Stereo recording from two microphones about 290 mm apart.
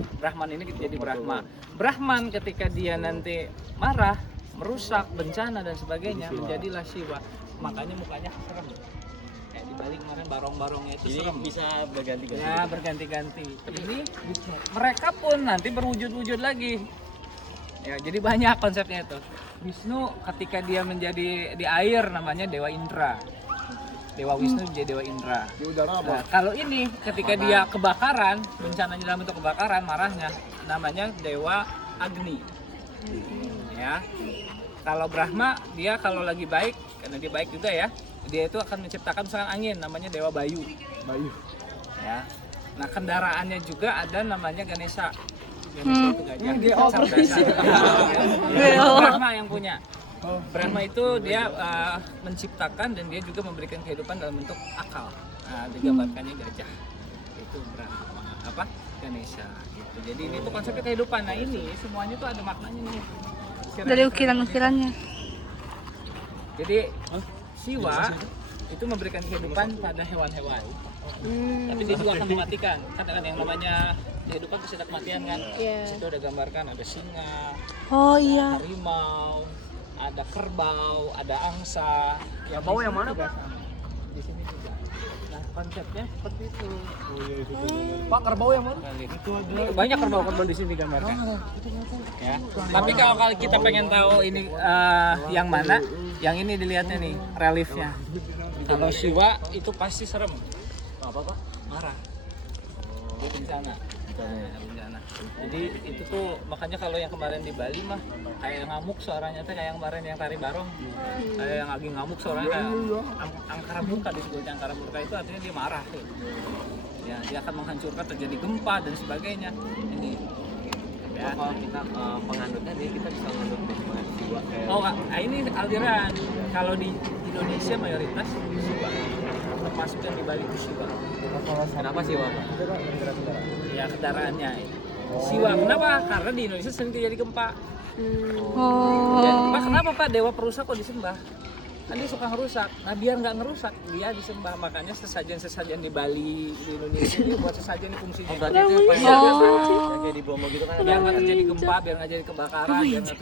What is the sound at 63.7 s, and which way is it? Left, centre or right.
Speech, centre.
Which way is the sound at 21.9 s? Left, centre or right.
Centre.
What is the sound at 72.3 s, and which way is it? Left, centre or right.
Speech, right.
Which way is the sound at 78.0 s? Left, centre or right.
Left.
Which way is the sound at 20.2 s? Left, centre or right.
Centre.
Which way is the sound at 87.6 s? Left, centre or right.
Centre.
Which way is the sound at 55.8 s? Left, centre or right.
Centre.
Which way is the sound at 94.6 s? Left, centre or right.
Centre.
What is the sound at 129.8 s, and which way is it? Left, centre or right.
Speech, centre.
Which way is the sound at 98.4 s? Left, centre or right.
Centre.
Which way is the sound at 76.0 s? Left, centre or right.
Right.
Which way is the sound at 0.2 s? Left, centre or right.
Centre.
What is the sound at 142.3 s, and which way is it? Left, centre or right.
Speech, centre.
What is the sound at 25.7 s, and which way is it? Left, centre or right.
Speech, centre.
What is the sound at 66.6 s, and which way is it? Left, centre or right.
Speech, centre.